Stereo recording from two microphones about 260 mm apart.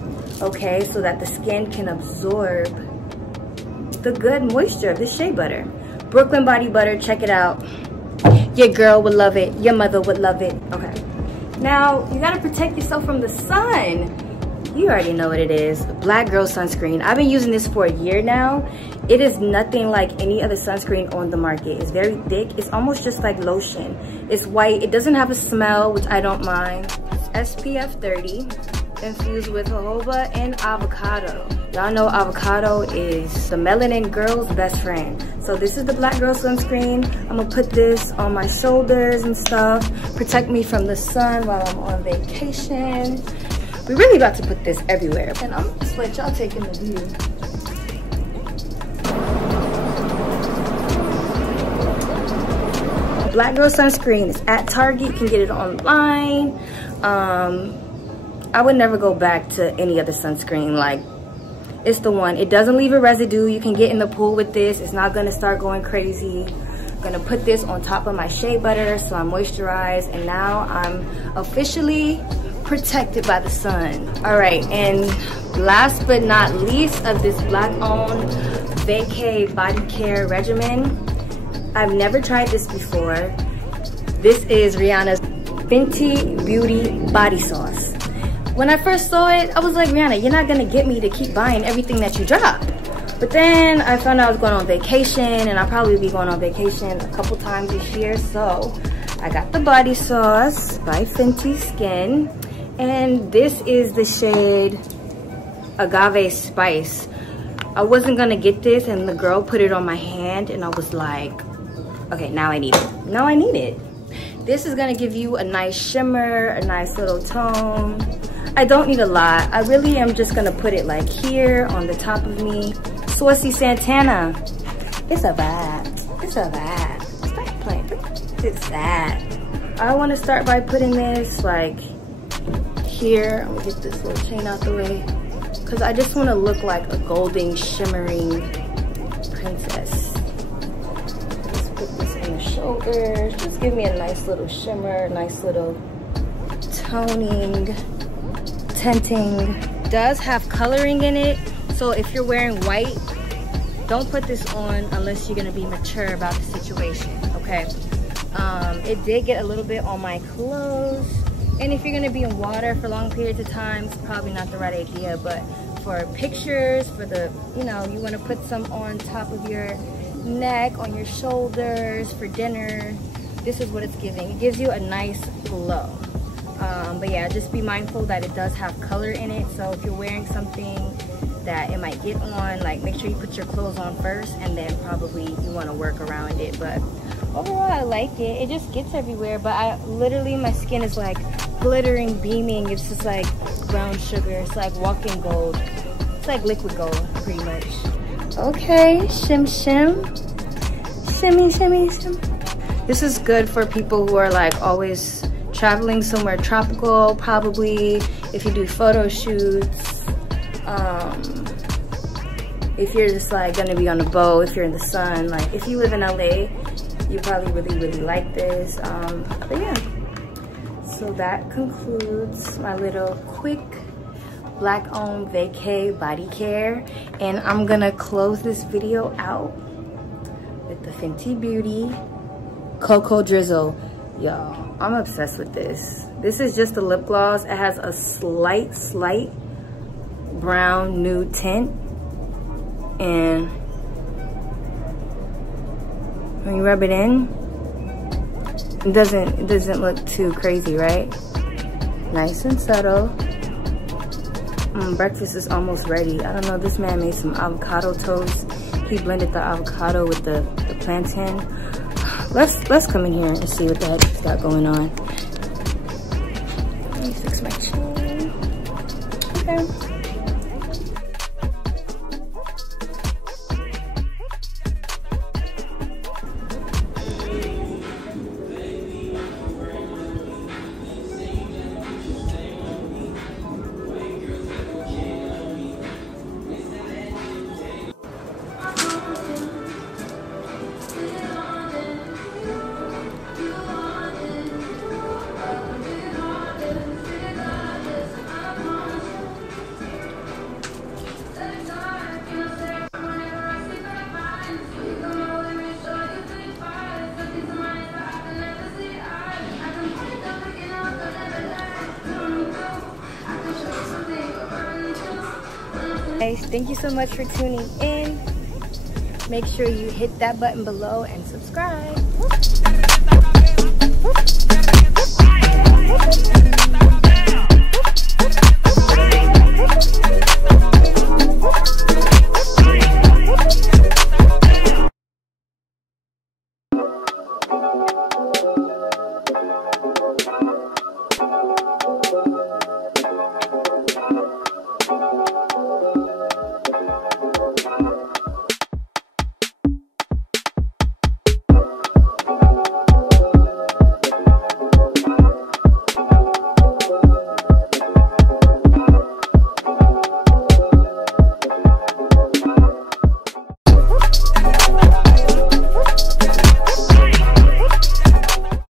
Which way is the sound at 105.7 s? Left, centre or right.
Centre.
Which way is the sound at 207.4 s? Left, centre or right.
Centre.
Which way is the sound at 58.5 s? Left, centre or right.
Centre.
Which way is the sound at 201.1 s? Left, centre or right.
Centre.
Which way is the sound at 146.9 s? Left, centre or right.
Centre.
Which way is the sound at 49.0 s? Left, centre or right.
Centre.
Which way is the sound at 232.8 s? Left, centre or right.
Centre.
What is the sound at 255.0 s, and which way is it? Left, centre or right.
Speech, centre.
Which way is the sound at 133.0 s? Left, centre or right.
Centre.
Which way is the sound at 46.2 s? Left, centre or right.
Centre.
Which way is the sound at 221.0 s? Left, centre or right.
Centre.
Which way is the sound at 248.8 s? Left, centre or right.
Centre.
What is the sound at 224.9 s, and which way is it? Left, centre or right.
Speech, centre.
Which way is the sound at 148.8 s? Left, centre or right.
Centre.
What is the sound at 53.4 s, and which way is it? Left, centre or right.
A woman's voice, centre.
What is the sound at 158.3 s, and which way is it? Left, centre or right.
Speech, centre.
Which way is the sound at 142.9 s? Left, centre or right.
Centre.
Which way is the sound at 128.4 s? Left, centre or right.
Centre.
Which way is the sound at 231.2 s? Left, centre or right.
Centre.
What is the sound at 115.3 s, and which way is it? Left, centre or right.
A woman's voice, centre.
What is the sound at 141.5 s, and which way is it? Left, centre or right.
Music, centre.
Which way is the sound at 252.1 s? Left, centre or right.
Centre.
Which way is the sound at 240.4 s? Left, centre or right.
Centre.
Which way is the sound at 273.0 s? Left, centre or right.
Centre.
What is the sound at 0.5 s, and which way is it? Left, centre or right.
A woman's voice, centre.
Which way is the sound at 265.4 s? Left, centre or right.
Centre.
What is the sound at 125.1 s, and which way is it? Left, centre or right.
Music, centre.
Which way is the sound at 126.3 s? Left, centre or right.
Centre.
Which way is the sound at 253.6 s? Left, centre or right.
Centre.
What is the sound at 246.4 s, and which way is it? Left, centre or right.
A woman's voice, centre.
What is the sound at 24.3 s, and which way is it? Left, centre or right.
Music, centre.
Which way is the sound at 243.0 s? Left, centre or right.
Centre.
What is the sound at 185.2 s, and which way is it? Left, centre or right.
Speech, centre.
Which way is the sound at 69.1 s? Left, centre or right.
Centre.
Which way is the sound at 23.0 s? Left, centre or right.
Centre.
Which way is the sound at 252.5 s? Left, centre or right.
Centre.